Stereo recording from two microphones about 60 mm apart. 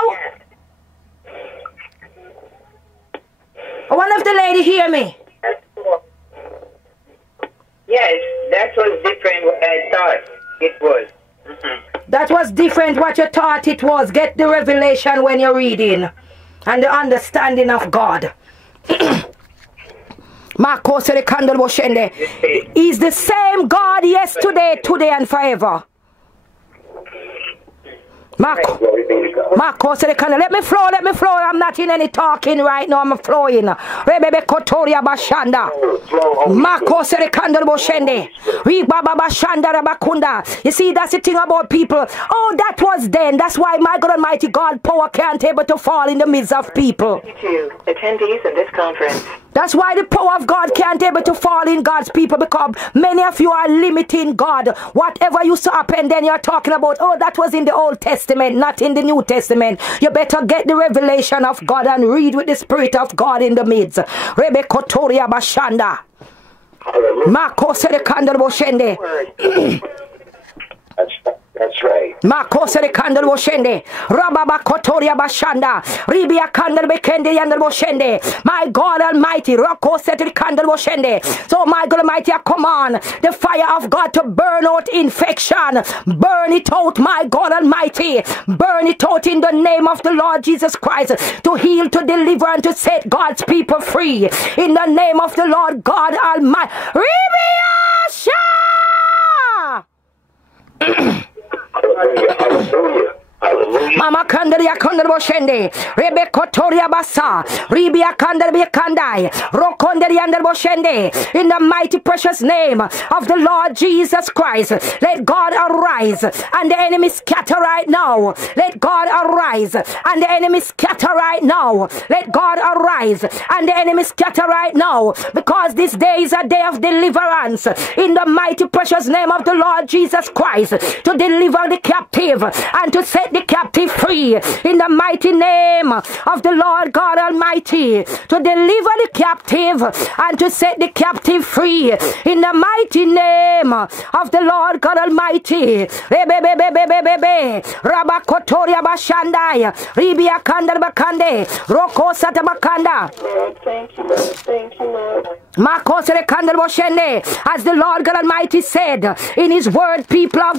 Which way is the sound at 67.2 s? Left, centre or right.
Left.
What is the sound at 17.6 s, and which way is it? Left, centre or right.
Sneeze, centre.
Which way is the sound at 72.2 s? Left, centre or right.
Left.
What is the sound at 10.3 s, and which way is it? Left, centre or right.
Music, left.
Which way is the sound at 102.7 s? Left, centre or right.
Left.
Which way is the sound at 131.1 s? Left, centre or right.
Left.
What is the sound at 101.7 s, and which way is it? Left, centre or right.
Radio, left.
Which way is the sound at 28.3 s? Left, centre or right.
Left.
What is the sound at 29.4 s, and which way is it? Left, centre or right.
Speech, left.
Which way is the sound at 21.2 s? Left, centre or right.
Left.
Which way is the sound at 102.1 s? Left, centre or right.
Centre.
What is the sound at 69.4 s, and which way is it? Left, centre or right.
Speech, left.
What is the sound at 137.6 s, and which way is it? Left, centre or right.
Speech, left.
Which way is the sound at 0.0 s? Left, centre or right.
Centre.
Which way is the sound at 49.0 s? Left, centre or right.
Left.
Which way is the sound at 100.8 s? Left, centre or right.
Left.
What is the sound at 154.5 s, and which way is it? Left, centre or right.
Speech, left.